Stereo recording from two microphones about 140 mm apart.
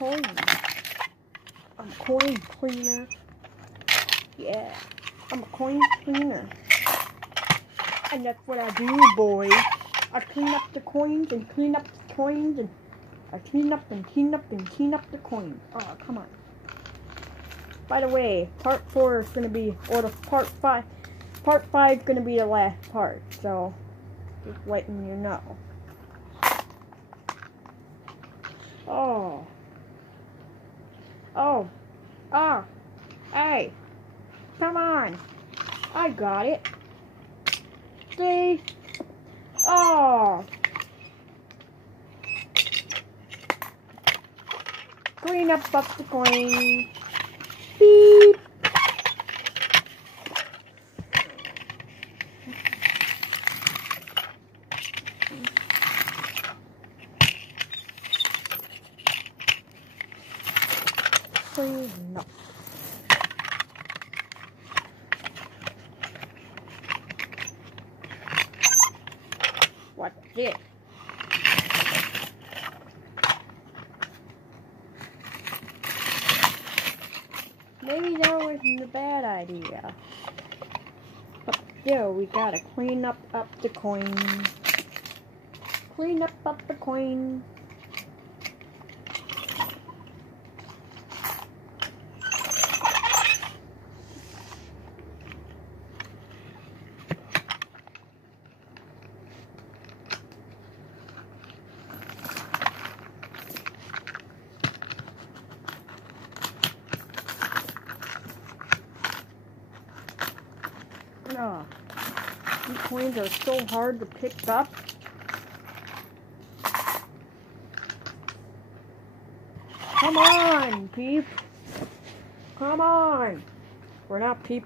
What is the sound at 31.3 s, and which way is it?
Speech, 35° right (ahead or behind).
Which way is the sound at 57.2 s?
65° left (ahead or behind).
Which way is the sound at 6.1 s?
30° right (ahead or behind).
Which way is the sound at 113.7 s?
20° right (ahead or behind).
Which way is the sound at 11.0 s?
30° right (ahead or behind).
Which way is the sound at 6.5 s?
Centre (ahead or behind).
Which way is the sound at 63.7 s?
10° right (ahead or behind).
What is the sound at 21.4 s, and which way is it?
Speech, 35° right (ahead or behind).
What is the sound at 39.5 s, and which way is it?
Babbling, 30° right (ahead or behind).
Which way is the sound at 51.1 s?
65° left (ahead or behind).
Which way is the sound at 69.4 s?
30° right (ahead or behind).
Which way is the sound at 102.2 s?
20° right (ahead or behind).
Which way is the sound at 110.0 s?
5° left (ahead or behind).